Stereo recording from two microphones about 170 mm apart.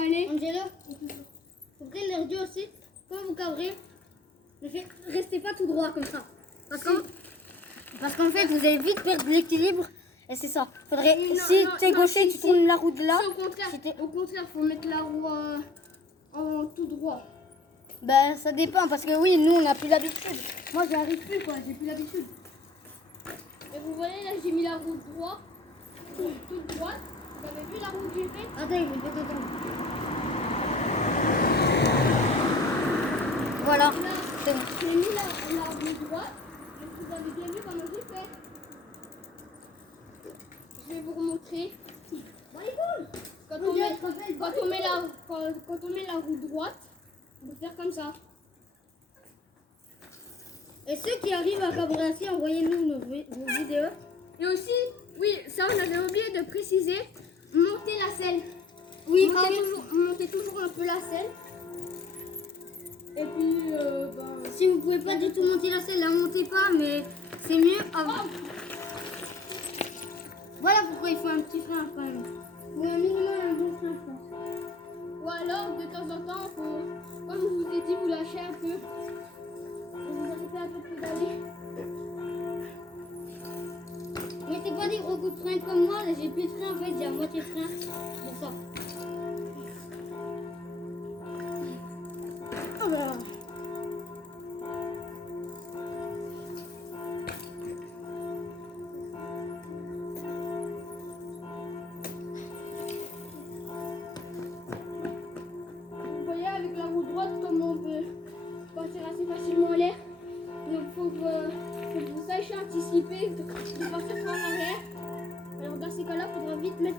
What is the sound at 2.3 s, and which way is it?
A woman's voice, 5° left (ahead or behind).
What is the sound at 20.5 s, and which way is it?
Speech, 60° left (ahead or behind).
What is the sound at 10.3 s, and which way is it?
Speech, 15° left (ahead or behind).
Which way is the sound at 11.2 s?
80° left.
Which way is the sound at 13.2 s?
70° left (ahead or behind).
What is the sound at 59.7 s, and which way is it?
A woman's voice, 55° left (ahead or behind).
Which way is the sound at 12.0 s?
20° left (ahead or behind).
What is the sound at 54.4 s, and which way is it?
A woman's voice, 90° left.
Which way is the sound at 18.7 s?
20° left (ahead or behind).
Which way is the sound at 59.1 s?
35° left (ahead or behind).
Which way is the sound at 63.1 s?
30° left (ahead or behind).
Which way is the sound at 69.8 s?
50° left (ahead or behind).